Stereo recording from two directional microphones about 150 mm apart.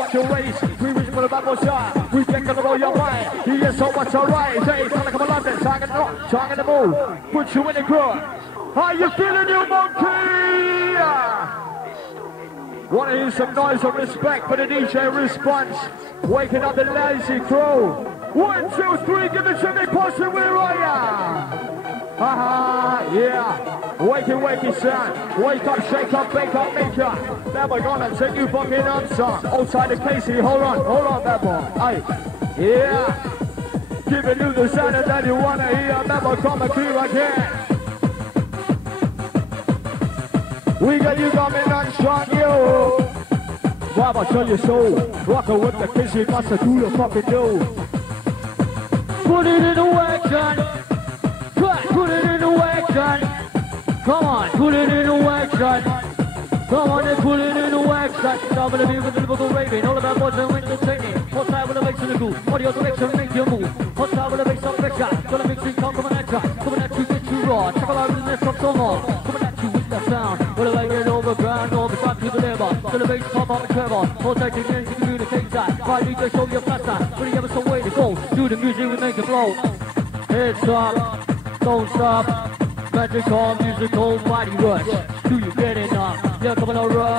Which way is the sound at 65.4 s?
30° right (ahead or behind).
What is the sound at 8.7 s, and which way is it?
A man's voice, 25° right (ahead or behind).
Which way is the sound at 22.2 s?
30° right (ahead or behind).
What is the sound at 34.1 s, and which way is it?
Music, 30° right (ahead or behind).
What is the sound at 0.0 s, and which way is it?
Music, 30° right (ahead or behind).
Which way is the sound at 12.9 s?
30° right (ahead or behind).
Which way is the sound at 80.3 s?
30° right (ahead or behind).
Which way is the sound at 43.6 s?
30° right (ahead or behind).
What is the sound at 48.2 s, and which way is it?
Music, 30° right (ahead or behind).